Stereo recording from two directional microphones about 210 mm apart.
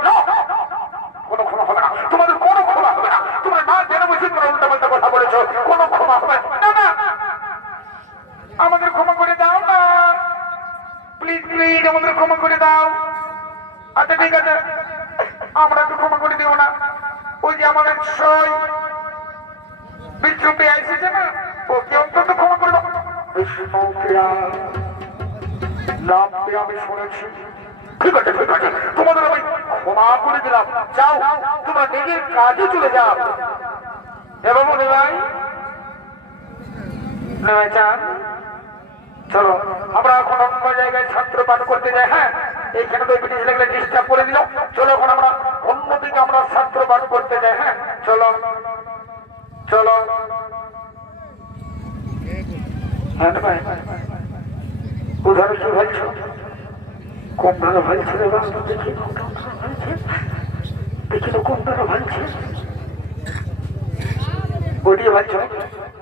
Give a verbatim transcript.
কোনো ক্ষমা হবে না, তোমাদের কোনো ক্ষমা হবে না। তোমার মা জেনে বুঝে তোমরা উল্টা পাল্টা কথা বলেছো, কোনো ক্ষমা হবে না। না আমাদের ক্ষমা করে দাও না, প্লিজ প্লিজ আমাদের ক্ষমা করে দাও। আচ্ছা ঠিক আছে, আমরা একটু ক্ষমা করে দিও না। ওই যে আমাদের সই বিদ্রুপে এসেছে না, ওকে অন্তত ক্ষমা করে দাও। নামটি আমি শুনেছি, ঠিক আছে ঠিক আছে, তোমাদের আমি ক্ষমা করে দিলাম। যাও তোমরা নিজের কাজে চলে যাও। এবার মনে ভাই চান চলো আমরা এখন অন্য জায়গায় ছাত্র পাঠ করতে যাই। হ্যাঁ এইখানে তো ব্রিটিশ লাগলে ডিস্টার্ব করে দিল। চলো এখন আমরা অন্যদিকে আমরা ছাত্র পাঠ করতে যাই। হ্যাঁ চলো চলো হ্যাঁ ভাই উধার কি ভাবছো? কম ভালো ভাবছে রে বাস, দেখি দেখি তো কম ভালো ভাবছে, ওটিয়ে ভাবছো।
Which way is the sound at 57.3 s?
20° left (ahead or behind).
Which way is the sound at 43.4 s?
25° left (ahead or behind).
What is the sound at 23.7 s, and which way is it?
Speech, 25° left (ahead or behind).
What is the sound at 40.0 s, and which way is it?
Speech, 20° left (ahead or behind).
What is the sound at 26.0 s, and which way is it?
Speech, 25° left (ahead or behind).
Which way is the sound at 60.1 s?
25° left (ahead or behind).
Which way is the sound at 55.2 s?
25° left (ahead or behind).